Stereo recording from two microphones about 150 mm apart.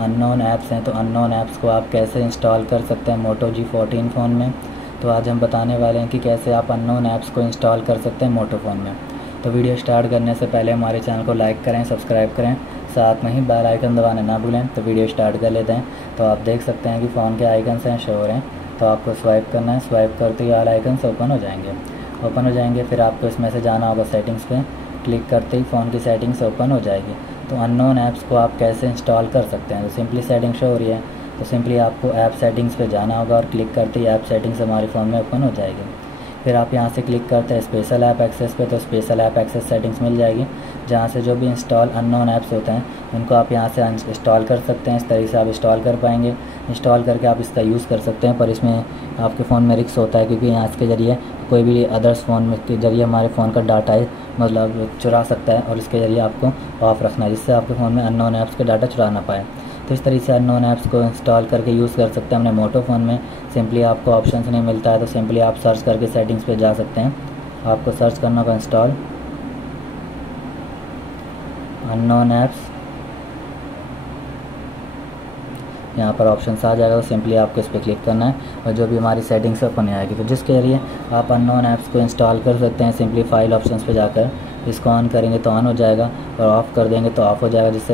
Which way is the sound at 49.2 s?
40° left (ahead or behind).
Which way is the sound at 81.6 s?
55° left (ahead or behind).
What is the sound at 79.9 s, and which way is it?
Speech, 10° left (ahead or behind).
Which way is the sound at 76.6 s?
40° left (ahead or behind).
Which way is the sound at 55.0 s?
55° left (ahead or behind).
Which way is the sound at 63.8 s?
45° left (ahead or behind).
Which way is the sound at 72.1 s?
50° left (ahead or behind).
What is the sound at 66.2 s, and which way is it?
Speech, 50° left (ahead or behind).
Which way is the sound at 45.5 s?
55° left (ahead or behind).